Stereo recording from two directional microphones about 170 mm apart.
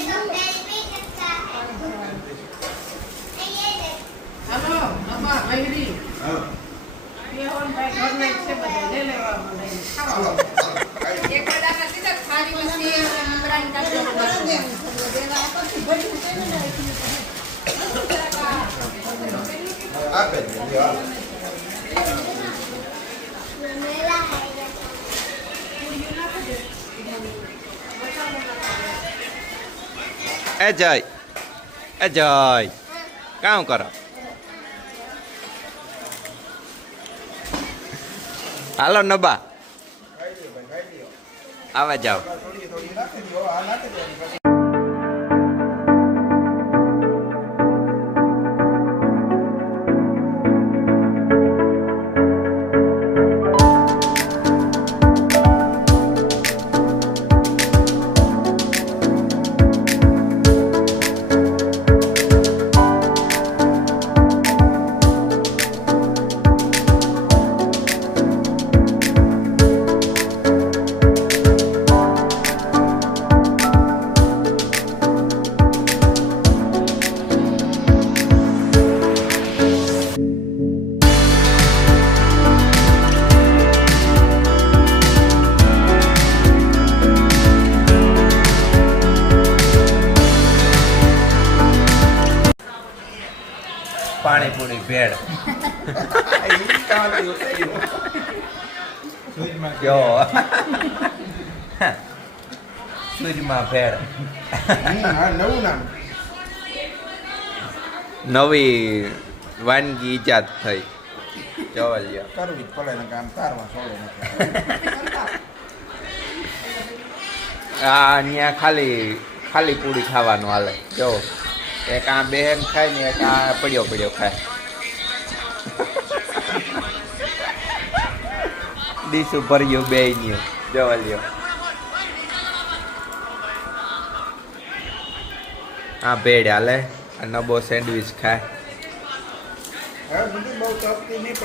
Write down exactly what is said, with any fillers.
હાલો અમા ભાઈરી હા એ હોન ભાઈ ઘર ને છે બધા લે લેવા મને ખાવા એક બડાના સીધા થાળી માં છે મમરાન કાઢો દેવા પછી ભરી છે ને આપે દે હા મેલા હે પૂરી ના કરે એ જય એ જય કામ કરો હાલો નબા આવા જાઓ પાણીપુરી ભેળ સૂરમાં ભેળ નવી વાનગી ઈજાદ થઈ ચોવલિયા કરવી પડે ને કામ તારવા છોડે આ અહીંયા ખાલી ખાલી પૂરી ખાવાનું હાલે જો એક આ બહેન ખાય ને એક આ પડ્યો પડ્યો ખાય ડીશું ભર્યું બે ન્યું જવા લ્યો આ ભેળ હાલે આ નબો સેન્ડવીચ ખાય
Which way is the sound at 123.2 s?
25° left (ahead or behind).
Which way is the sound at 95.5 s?
20° right (ahead or behind).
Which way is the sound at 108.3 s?
Centre (ahead or behind).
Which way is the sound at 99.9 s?
10° left (ahead or behind).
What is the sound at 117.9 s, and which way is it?
Speech, 10° left (ahead or behind).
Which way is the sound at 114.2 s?
10° left (ahead or behind).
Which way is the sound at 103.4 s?
10° left (ahead or behind).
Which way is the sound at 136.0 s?
5° left (ahead or behind).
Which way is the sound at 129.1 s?
15° left (ahead or behind).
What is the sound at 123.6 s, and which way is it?
Speech, 15° left (ahead or behind).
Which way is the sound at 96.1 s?
5° right (ahead or behind).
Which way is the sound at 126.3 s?
15° left (ahead or behind).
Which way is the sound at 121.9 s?
Centre (ahead or behind).